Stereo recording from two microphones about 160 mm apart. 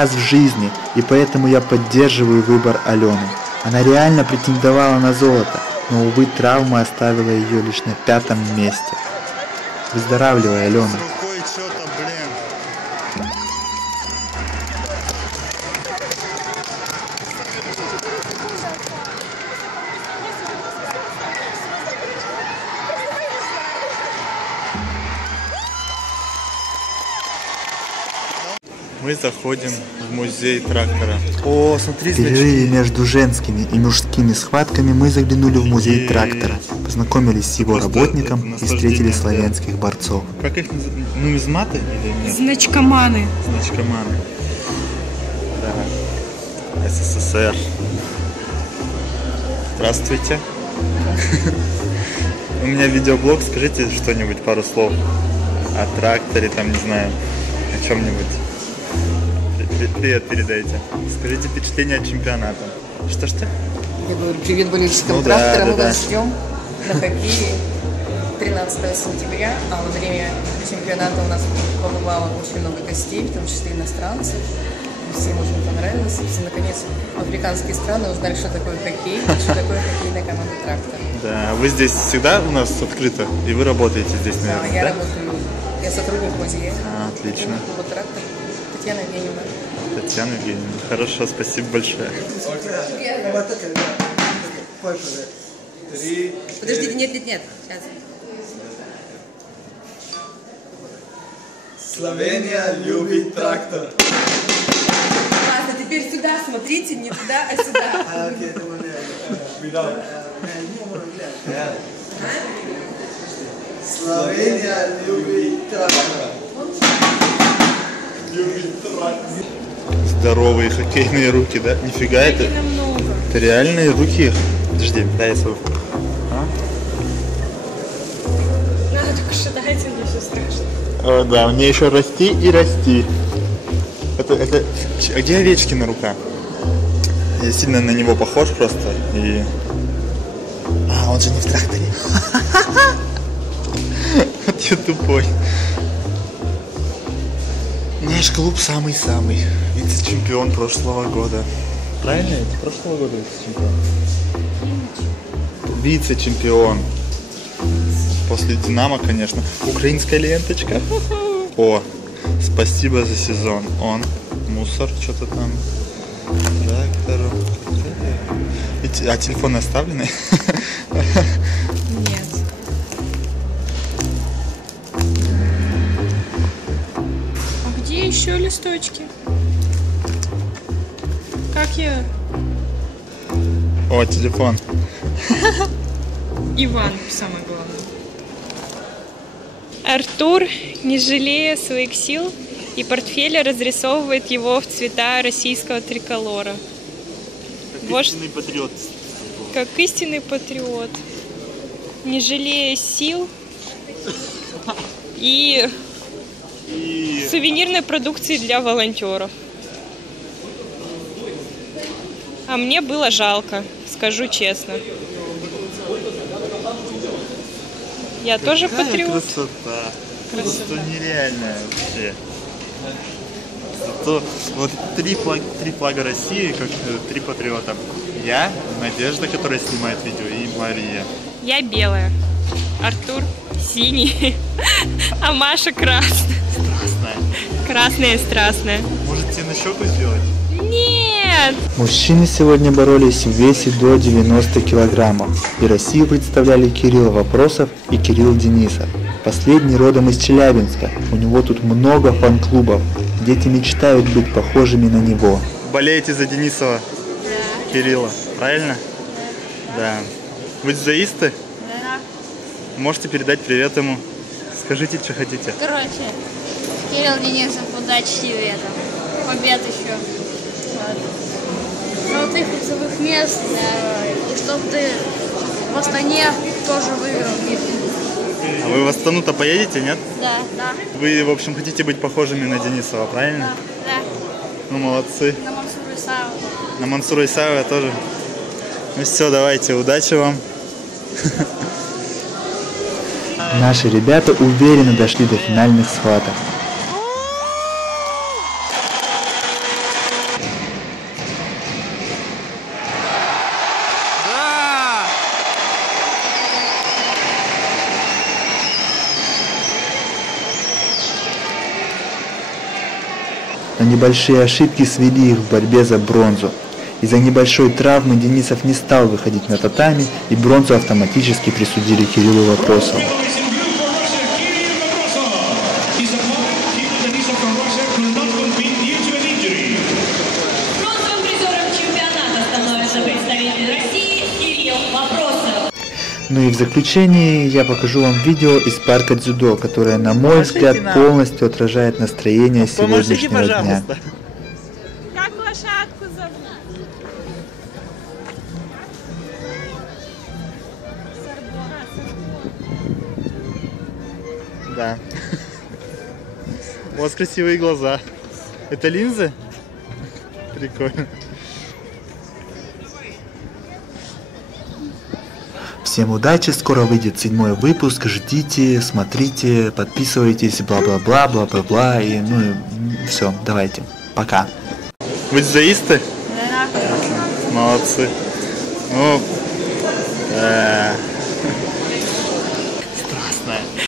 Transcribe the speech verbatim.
в жизни, и поэтому я поддерживаю выбор Алены. Она реально претендовала на золото, но, увы, травма оставила ее лишь на пятом месте. Выздоравливай, Алена. Мы заходим в музей трактора. О, смотри, в перерыве между женскими и мужскими схватками мы заглянули в музей трактора, познакомились с его работником и встретили славянских борцов. Как их называют? Нумизматы или нет? Значкоманы. Значкоманы. Да. СССР. Здравствуйте. У меня видеоблог, скажите что-нибудь, пару слов о тракторе, там, не знаю, о чем-нибудь. Привет передайте. Скажите впечатление от чемпионата. Что-что? Я говорю, привет болельщикам ну, трактора. Да, мы да, вас да. ждем на хоккее тринадцатого сентября. А во время чемпионата у нас побывало очень много гостей, в том числе иностранцев. Всем очень понравилось. И все, наконец, африканские страны узнали, что такое хоккей, что такое хоккейная команда «Трактор». Да, вы здесь всегда у нас открыто? И вы работаете здесь, наверное? Да, я да? работаю. Я сотрудник музея. А, отлично. Клуба «Трактор». Татьяна Евгеньевна. Татьяна Евгеньевна. Хорошо, спасибо большое. Подождите, нет, нет, нет. Сейчас. Словения любит трактор. Ладно, теперь сюда смотрите, не туда, а сюда. Словения любит трактор. Здоровые хоккейные руки, да? Нифига это. Это реальные руки. Подожди, дай я свою. А? Надо только что дайте, мне все страшно. О, да, мне еще расти и расти. Это, это... А где Овечкина рука? Я сильно на него похож просто. И... А, он же не в тракторе. Вот я тупой. Наш клуб самый-самый. Вице-чемпион прошлого года. Правильно? Это прошлого года вице-чемпион. Вице-чемпион. После Динамо, конечно. Украинская ленточка. О, спасибо за сезон. Он. Мусор, что-то там. Трактору. А телефоны оставлены? Нет. Где еще листочки? Как я? О, телефон. Иван, самое главное. Артур, не жалея своих сил и портфеля, разрисовывает его в цвета российского триколора. Как вот истинный патриот. Как истинный патриот. Не жалея сил и... И... сувенирной продукции для волонтеров. А мне было жалко, скажу честно. Я тоже Какая патриот. Красота. Красота. Просто нереальная вообще. Зато вот три, флаг, три флага России, как три патриота. Я, Надежда, которая снимает видео, и Мария. Я белая. Артур синий, а Маша красная. Страстная. Красная и страстная. Может, тебе на щеку сделать? Нет! Мужчины сегодня боролись в весе до девяноста килограммов. И Россию представляли Кирилл Вопросов и Кирилл Денисов. Последний родом из Челябинска. У него тут много фан-клубов. Дети мечтают быть похожими на него. Болеете за Денисова? Да. Кирилла, правильно? Да. Да. Вы дзюдоисты? Да. Можете передать привет ему. Скажите, что хотите. Короче, Кирилл Денисов, удачи тебе там. Побед еще. Золотых призовых мест. Да. И чтоб ты в Астане тоже выиграл битву. А вы в Астану-то поедете, нет? Да, да. Вы, в общем, хотите быть похожими на Денисова, правильно? Да, да. Ну, молодцы. На Мансура Исаева. На Мансура Исаева тоже? Ну все, давайте, удачи вам. Наши ребята уверенно дошли до финальных схваток. Но небольшие ошибки свели их в борьбе за бронзу. Из-за небольшой травмы Денисов не стал выходить на татами, и бронзу автоматически присудили Кириллу Вопросову. Бронзовым призером чемпионата становится представитель России Кирилл Вопросов. Ну и в заключении я покажу вам видео из парка дзюдо, которое, на мой взгляд, полностью отражает настроение сегодняшнего дня. Как лошадку зовут? Да. У вас красивые глаза. Это линзы? Прикольно. Всем удачи, скоро выйдет седьмой выпуск, ждите, смотрите, подписывайтесь, бла-бла-бла, бла-бла-бла, и ну и все, давайте, пока. Вы дзюдоисты? Да. Молодцы. Ну, э... страстная.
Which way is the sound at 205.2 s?
Centre (ahead or behind).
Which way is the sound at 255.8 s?
15° right (ahead or behind).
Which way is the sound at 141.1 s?
25° right (ahead or behind).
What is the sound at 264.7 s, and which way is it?
Speech, 10° right (ahead or behind).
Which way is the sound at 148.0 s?
Centre (ahead or behind).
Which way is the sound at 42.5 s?
55° right (ahead or behind).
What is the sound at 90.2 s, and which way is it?
Speech, 5° right (ahead or behind).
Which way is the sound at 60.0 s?
10° right (ahead or behind).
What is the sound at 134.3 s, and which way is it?
A man's voice, centre (ahead or behind).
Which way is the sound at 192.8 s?
5° left (ahead or behind).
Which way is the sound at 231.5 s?
5° right (ahead or behind).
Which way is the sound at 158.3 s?
Centre (ahead or behind).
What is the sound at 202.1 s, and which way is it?
Speech, 10° right (ahead or behind).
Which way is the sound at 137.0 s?
25° right (ahead or behind).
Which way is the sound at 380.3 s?
5° right (ahead or behind).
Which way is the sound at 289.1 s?
5° right (ahead or behind).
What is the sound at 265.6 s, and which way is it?
A woman's voice, 30° right (ahead or behind).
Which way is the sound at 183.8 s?
Centre (ahead or behind).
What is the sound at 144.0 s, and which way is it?
Speech, centre (ahead or behind).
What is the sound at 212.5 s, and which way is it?
Speech, centre (ahead or behind).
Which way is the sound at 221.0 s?
20° left (ahead or behind).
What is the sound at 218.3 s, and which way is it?
Speech, 5° right (ahead or behind).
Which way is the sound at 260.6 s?
5° right (ahead or behind).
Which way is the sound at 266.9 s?
25° right (ahead or behind).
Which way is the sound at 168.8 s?
Centre (ahead or behind).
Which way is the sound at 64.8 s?
20° right (ahead or behind).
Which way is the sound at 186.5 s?
90° right.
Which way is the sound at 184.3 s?
5° left (ahead or behind).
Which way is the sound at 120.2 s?
Centre (ahead or behind).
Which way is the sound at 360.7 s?
15° left (ahead or behind).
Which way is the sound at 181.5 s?
90° right.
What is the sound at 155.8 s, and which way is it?
Speech, 35° left (ahead or behind).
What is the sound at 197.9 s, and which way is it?
Speech, 5° right (ahead or behind).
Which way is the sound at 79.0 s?
5° right (ahead or behind).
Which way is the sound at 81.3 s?
5° right (ahead or behind).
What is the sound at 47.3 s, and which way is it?
Speech, centre (ahead or behind).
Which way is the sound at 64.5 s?
40° right (ahead or behind).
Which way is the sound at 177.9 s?
90° right.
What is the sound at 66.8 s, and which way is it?
Speech, 5° right (ahead or behind).